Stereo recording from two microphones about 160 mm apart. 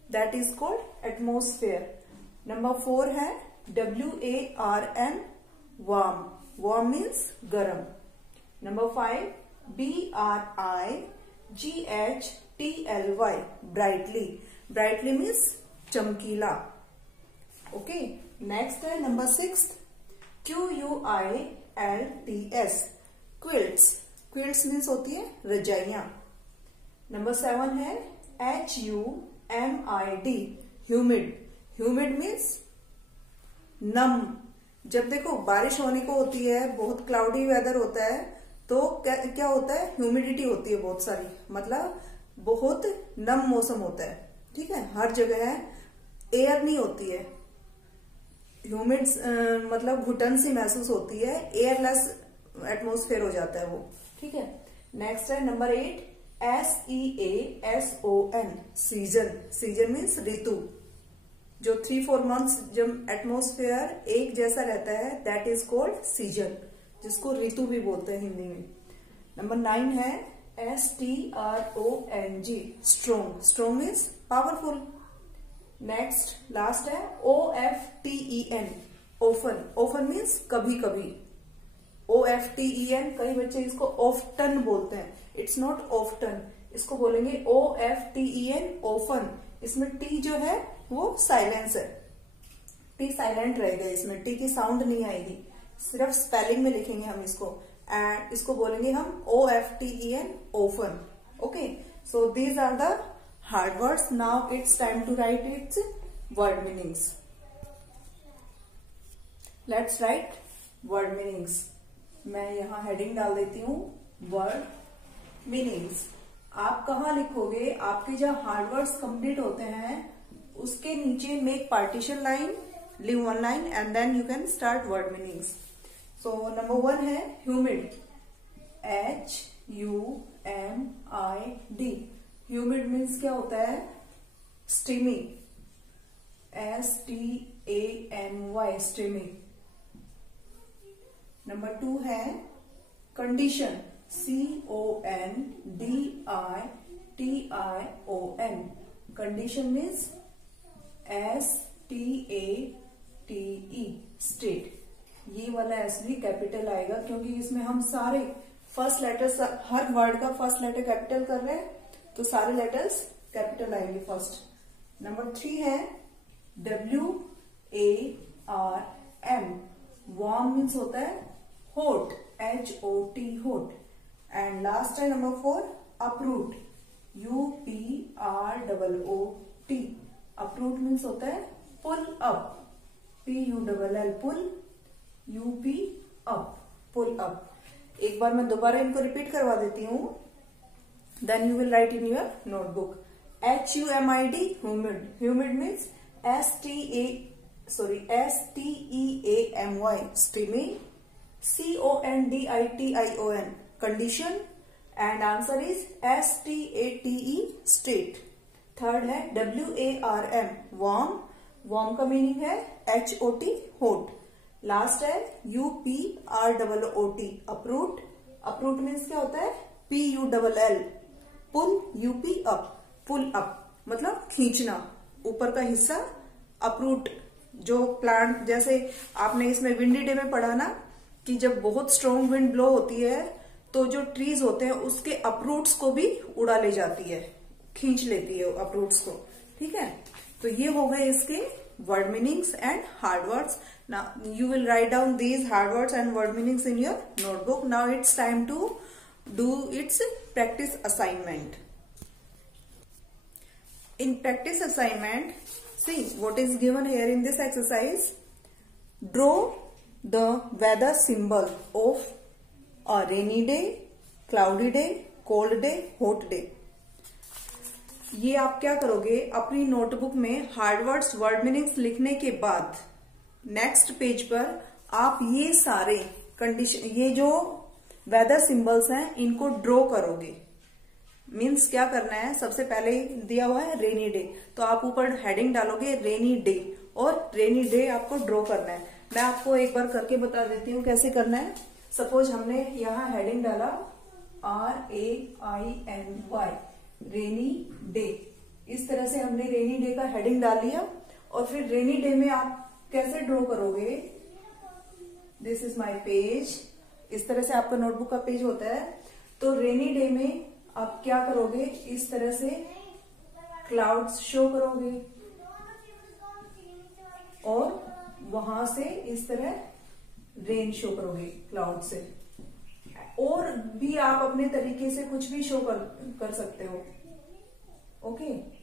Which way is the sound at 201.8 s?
10° left (ahead or behind).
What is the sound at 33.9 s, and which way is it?
A woman's voice, 20° left (ahead or behind).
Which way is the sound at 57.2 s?
20° left (ahead or behind).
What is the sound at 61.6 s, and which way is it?
A woman's voice, 20° left (ahead or behind).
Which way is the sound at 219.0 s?
10° left (ahead or behind).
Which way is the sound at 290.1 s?
35° right (ahead or behind).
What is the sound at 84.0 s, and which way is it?
A woman's voice, 20° left (ahead or behind).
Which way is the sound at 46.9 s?
20° left (ahead or behind).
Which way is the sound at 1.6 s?
10° left (ahead or behind).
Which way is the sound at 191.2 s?
15° left (ahead or behind).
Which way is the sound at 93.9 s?
20° left (ahead or behind).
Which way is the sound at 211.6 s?
10° left (ahead or behind).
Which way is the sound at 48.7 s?
20° left (ahead or behind).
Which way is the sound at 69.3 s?
25° left (ahead or behind).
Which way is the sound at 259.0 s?
20° left (ahead or behind).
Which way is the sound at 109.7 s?
25° right (ahead or behind).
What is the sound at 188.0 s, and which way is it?
A woman's voice, 30° right (ahead or behind).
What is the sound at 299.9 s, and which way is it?
A woman's voice, centre (ahead or behind).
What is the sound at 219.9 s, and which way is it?
A woman's voice, 20° left (ahead or behind).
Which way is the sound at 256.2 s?
Centre (ahead or behind).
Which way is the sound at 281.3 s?
5° left (ahead or behind).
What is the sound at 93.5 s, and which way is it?
A woman's voice, 20° left (ahead or behind).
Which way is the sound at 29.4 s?
15° left (ahead or behind).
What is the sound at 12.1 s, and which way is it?
A woman's voice, 10° left (ahead or behind).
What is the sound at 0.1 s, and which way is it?
A woman's voice, 10° left (ahead or behind).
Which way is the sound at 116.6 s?
10° right (ahead or behind).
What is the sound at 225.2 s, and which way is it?
Speech, centre (ahead or behind).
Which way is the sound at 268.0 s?
10° left (ahead or behind).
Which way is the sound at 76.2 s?
25° left (ahead or behind).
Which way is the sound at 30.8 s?
25° left (ahead or behind).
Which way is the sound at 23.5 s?
20° left (ahead or behind).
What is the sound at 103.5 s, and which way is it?
A woman's voice, 15° right (ahead or behind).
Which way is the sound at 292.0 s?
Centre (ahead or behind).